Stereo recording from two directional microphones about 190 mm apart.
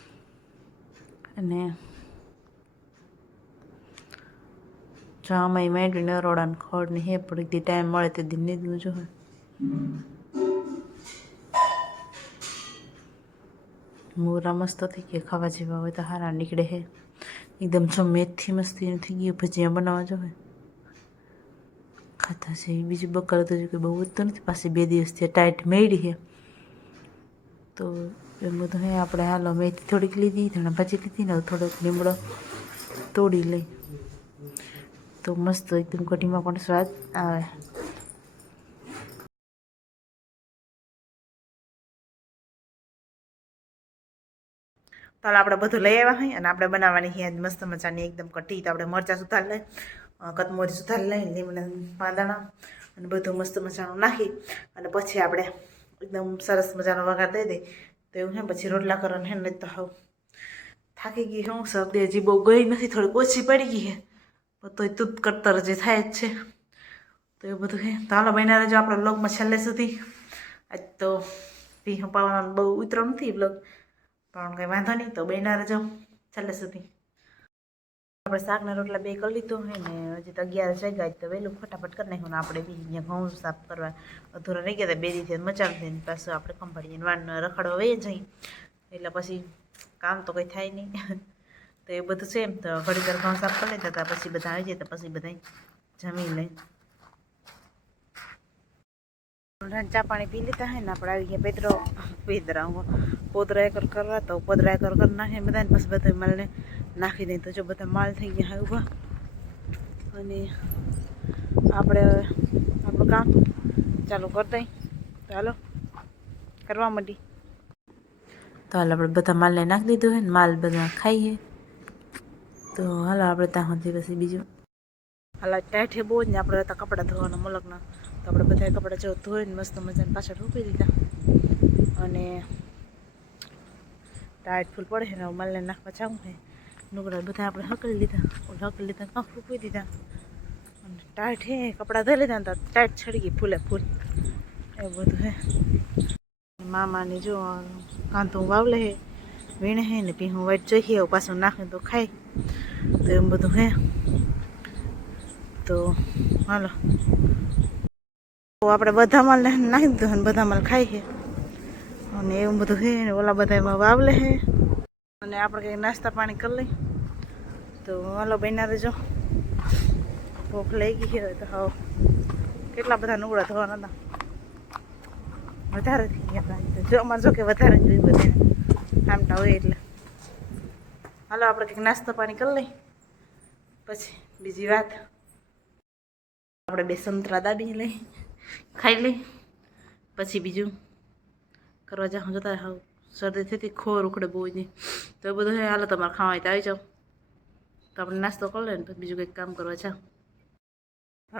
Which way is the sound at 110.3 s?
5° right (ahead or behind).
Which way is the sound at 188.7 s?
5° left (ahead or behind).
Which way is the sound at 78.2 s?
5° left (ahead or behind).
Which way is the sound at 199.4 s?
10° right (ahead or behind).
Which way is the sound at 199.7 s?
10° left (ahead or behind).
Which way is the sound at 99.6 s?
10° left (ahead or behind).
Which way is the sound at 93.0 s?
20° left (ahead or behind).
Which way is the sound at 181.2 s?
5° left (ahead or behind).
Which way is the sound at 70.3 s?
10° left (ahead or behind).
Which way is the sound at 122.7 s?
20° left (ahead or behind).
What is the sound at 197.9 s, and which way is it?
Speech, 10° left (ahead or behind).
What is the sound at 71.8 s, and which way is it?
Speech, 15° left (ahead or behind).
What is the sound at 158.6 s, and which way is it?
Speech, 5° left (ahead or behind).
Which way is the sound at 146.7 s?
15° right (ahead or behind).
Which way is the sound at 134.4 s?
10° left (ahead or behind).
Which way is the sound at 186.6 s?
5° left (ahead or behind).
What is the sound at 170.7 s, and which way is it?
Speech, 5° left (ahead or behind).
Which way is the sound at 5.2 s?
10° left (ahead or behind).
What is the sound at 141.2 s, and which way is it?
Speech, 15° left (ahead or behind).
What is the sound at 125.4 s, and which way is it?
A woman's voice, 10° left (ahead or behind).